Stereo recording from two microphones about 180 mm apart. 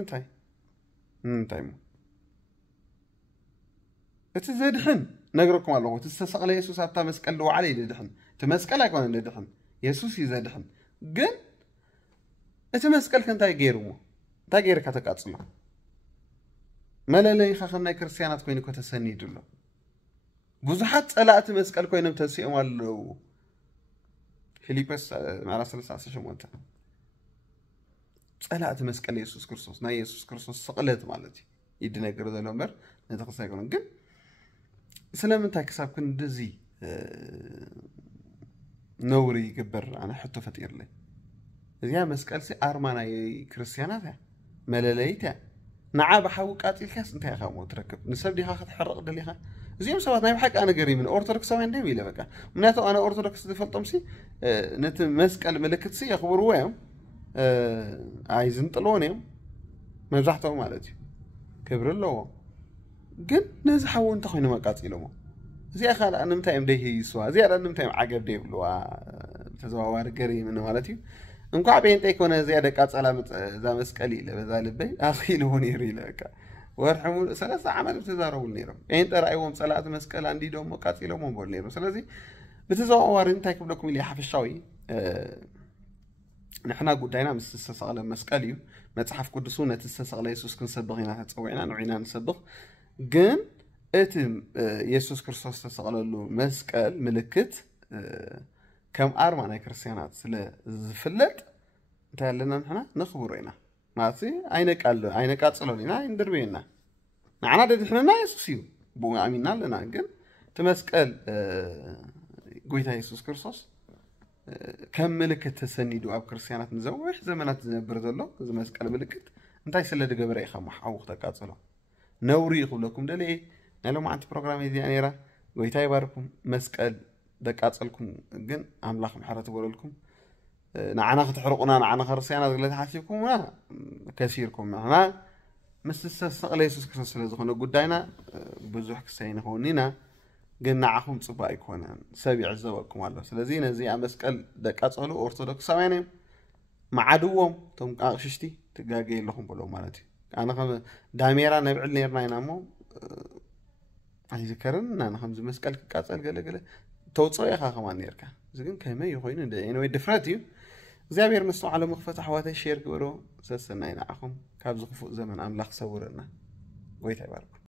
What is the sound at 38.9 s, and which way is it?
Speech, 15° right (ahead or behind).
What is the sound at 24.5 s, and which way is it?
Speech, 15° right (ahead or behind).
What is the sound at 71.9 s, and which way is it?
A man's voice, 15° right (ahead or behind).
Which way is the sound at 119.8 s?
15° right (ahead or behind).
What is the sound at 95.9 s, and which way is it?
Speech, 10° right (ahead or behind).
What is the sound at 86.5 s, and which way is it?
A man's voice, 10° right (ahead or behind).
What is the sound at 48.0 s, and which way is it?
Speech, 15° right (ahead or behind).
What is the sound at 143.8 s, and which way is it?
A man's voice, 15° right (ahead or behind).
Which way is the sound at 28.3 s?
15° right (ahead or behind).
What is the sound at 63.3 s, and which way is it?
Speech, 15° right (ahead or behind).